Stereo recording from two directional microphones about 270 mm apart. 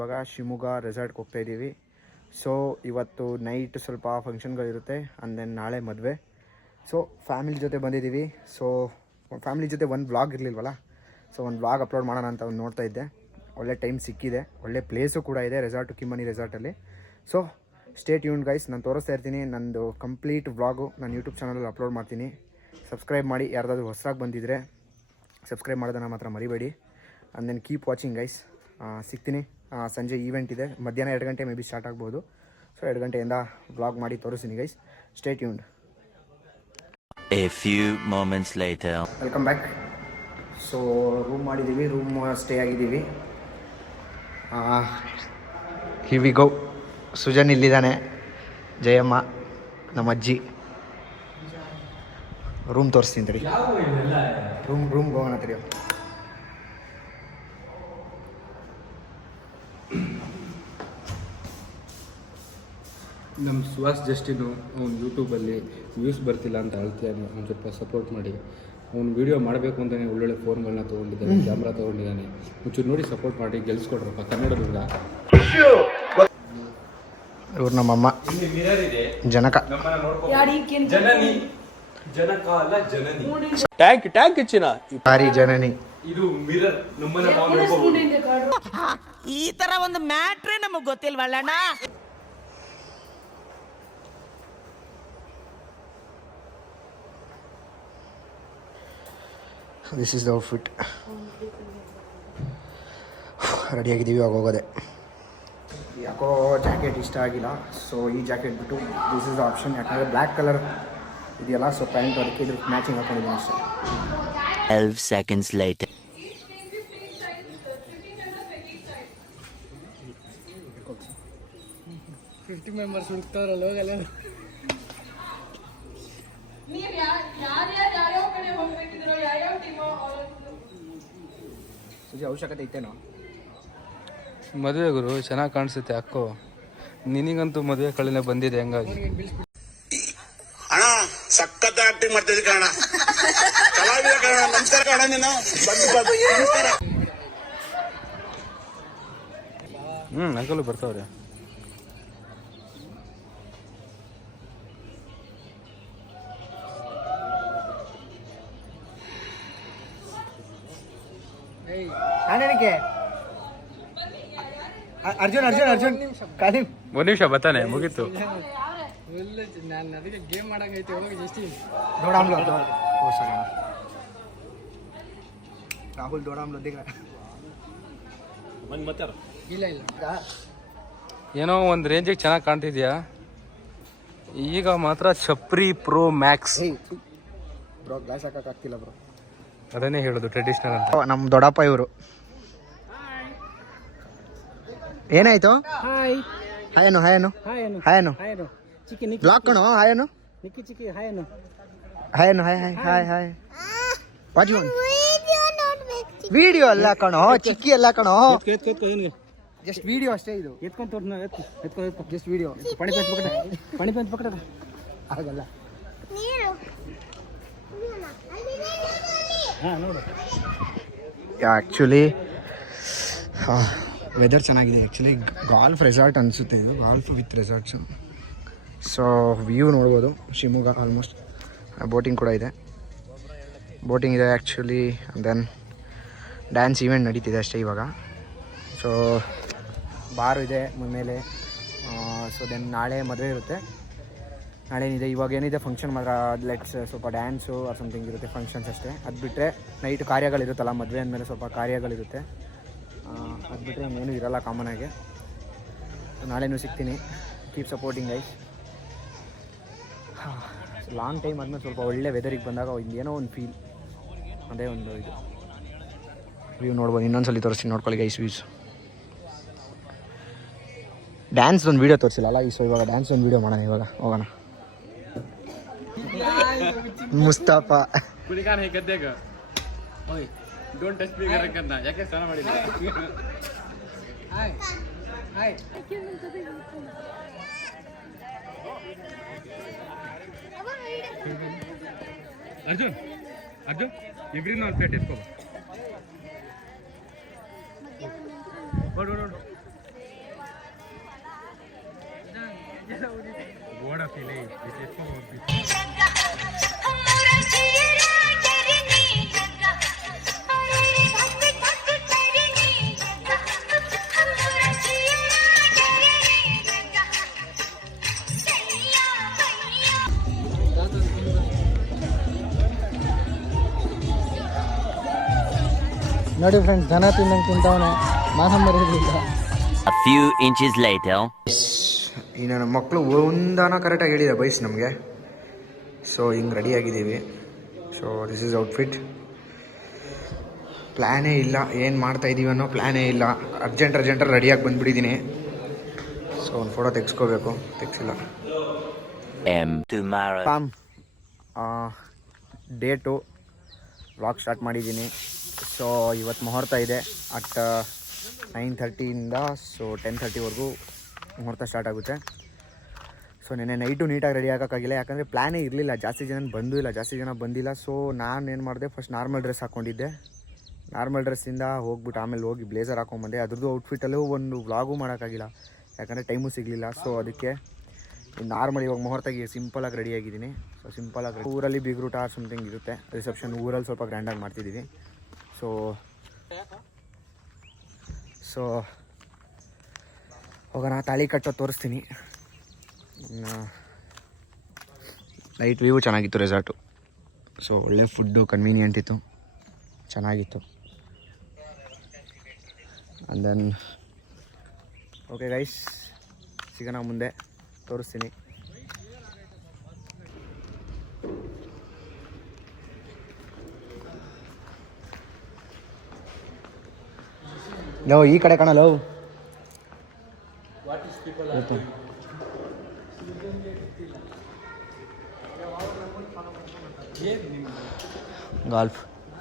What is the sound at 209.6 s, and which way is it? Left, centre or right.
Speech, left.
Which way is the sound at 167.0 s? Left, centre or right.
Centre.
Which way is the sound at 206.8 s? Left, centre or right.
Centre.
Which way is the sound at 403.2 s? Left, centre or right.
Right.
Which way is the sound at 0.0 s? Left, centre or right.
Centre.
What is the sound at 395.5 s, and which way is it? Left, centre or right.
Speech, left.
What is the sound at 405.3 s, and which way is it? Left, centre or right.
Speech, centre.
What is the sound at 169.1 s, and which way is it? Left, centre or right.
Speech, right.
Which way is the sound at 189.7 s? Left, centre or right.
Centre.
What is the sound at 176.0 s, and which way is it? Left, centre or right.
A man's voice, centre.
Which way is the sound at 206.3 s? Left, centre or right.
Centre.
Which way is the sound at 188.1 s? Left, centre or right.
Right.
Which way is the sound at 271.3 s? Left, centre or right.
Centre.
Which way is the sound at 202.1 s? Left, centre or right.
Centre.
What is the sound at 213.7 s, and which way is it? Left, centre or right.
Speech, centre.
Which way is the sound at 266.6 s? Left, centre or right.
Left.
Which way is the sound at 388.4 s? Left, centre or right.
Centre.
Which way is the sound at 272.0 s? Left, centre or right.
Centre.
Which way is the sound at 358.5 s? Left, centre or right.
Centre.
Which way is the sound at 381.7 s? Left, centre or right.
Centre.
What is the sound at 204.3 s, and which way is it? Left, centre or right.
A man's voice, centre.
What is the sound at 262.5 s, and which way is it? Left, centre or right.
Speech, centre.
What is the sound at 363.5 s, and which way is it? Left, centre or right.
A man's voice, centre.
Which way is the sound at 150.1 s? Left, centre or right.
Centre.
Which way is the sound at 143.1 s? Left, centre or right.
Centre.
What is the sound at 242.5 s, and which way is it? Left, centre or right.
Speech, centre.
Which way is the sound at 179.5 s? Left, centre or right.
Right.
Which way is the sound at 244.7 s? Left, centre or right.
Centre.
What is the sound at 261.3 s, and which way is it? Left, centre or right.
Speech, left.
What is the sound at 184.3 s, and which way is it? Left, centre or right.
A man's voice, centre.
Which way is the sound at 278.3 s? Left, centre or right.
Left.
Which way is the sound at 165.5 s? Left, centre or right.
Right.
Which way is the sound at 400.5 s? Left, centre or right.
Right.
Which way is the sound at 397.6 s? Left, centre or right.
Right.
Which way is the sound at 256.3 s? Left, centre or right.
Centre.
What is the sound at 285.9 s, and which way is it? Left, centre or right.
Speech, centre.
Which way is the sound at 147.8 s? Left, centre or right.
Left.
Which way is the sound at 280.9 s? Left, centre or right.
Left.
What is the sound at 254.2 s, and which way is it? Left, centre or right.
Speech, centre.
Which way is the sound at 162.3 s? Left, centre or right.
Centre.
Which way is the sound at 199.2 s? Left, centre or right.
Centre.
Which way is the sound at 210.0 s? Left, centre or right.
Centre.